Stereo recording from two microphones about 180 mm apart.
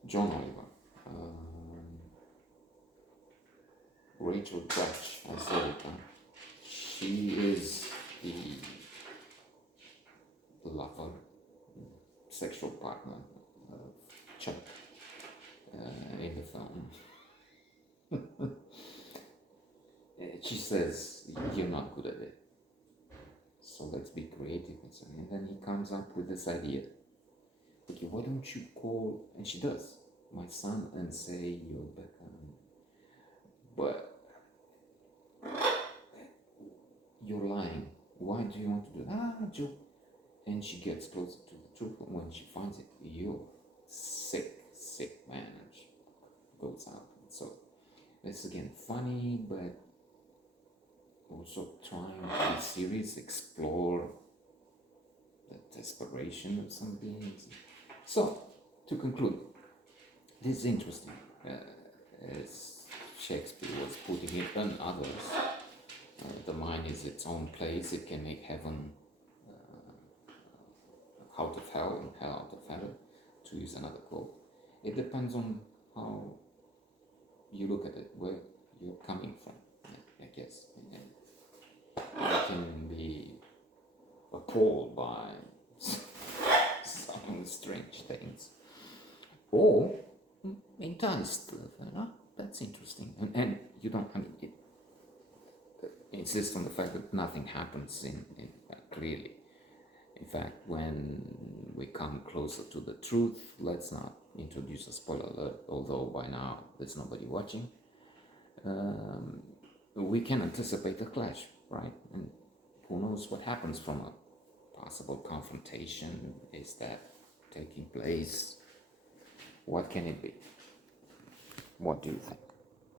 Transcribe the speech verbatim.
John Oliver, um, Rachel Dratch, I said it, huh? She is the lover, sexual partner of Chuck uh, in the film. She says, you're not good at it, so let's be creative and so on. And then he comes up with this idea. Okay, why don't you call, and she does, my son, and say you're Becca. But you're lying. Why do you want to do that? Ah, joke. And she gets closer to the truth. When she finds it, you're sick, sick man. And she goes out. So it's again funny, but also trying to be serious, explore the desperation of some beings. So, to conclude, this is interesting. Uh, as Shakespeare was putting it, and others, uh, the mind is its own place. It can make heaven uh, out of hell and hell out of heaven, to use another quote. It depends on how you look at it, where you're coming from, I guess. And you can be appalled by some strange things, or enticed. Uh, that's interesting, and, and you don't. I mean, it, uh, insist on the fact that nothing happens in, in uh, clearly. In fact, when we come closer to the truth, let's not introduce a spoiler alert, although by now there's nobody watching. Um, we can anticipate a clash, right? And who knows what happens from a possible confrontation? Is that taking place? What can it be? What do you think?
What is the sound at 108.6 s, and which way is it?
Speech, 25° left (ahead or behind).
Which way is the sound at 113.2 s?
30° left (ahead or behind).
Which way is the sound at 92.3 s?
30° left (ahead or behind).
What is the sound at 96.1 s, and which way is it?
Speech, 30° left (ahead or behind).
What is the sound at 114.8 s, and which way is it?
Speech, 70° left (ahead or behind).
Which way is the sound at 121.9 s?
20° left (ahead or behind).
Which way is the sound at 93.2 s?
30° left (ahead or behind).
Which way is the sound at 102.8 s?
35° left (ahead or behind).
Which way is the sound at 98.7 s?
30° left (ahead or behind).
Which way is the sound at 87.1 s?
30° left (ahead or behind).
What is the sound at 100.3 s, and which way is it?
A woman's voice, 30° left (ahead or behind).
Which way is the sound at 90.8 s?
30° left (ahead or behind).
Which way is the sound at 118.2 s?
70° left (ahead or behind).